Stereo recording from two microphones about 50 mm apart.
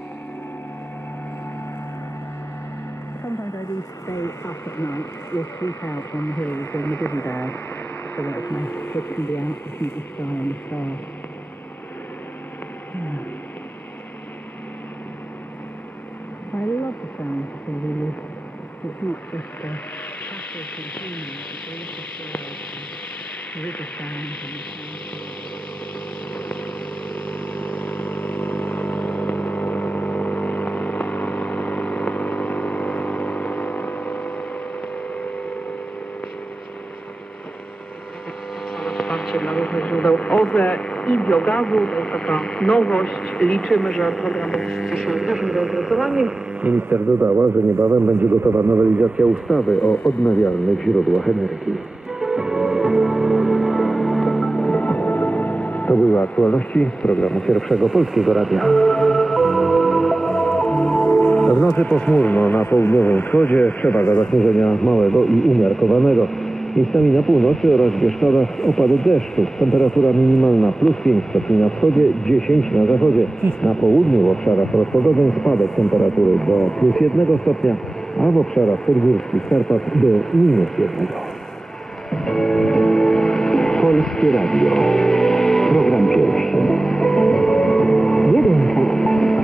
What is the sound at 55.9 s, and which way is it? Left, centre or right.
Speech, left.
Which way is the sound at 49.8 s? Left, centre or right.
Centre.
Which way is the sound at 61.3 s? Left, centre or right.
Centre.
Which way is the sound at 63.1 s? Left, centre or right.
Left.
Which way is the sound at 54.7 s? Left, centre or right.
Centre.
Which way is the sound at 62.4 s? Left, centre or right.
Left.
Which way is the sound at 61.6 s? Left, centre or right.
Left.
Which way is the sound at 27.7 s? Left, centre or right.
Left.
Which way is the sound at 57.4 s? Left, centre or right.
Centre.